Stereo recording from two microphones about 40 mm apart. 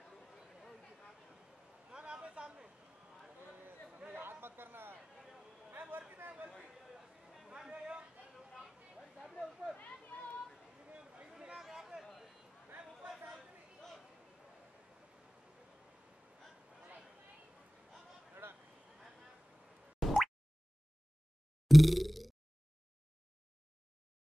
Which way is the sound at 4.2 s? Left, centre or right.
Right.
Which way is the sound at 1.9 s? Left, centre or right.
Right.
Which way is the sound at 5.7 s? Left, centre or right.
Right.